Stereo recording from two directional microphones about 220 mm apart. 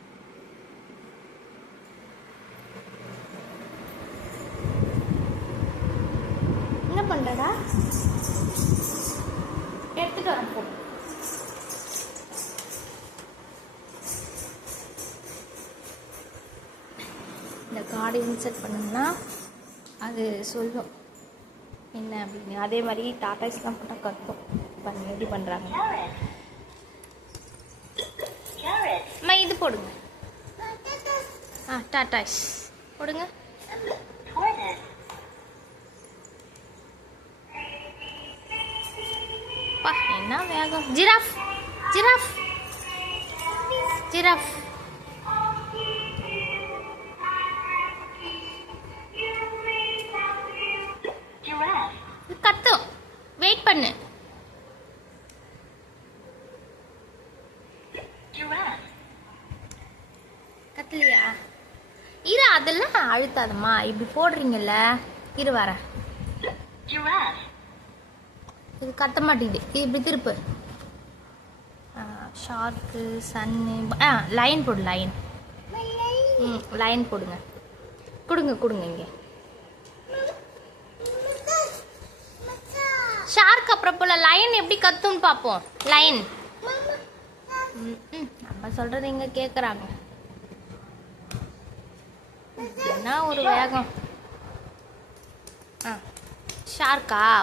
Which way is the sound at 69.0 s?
15° left (ahead or behind).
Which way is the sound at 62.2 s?
Centre (ahead or behind).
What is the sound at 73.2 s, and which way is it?
A woman's voice, centre (ahead or behind).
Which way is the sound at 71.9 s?
Centre (ahead or behind).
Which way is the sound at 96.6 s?
Centre (ahead or behind).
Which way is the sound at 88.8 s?
Centre (ahead or behind).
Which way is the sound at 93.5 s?
5° right (ahead or behind).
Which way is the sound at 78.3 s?
5° left (ahead or behind).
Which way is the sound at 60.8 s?
5° right (ahead or behind).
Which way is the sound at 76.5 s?
10° right (ahead or behind).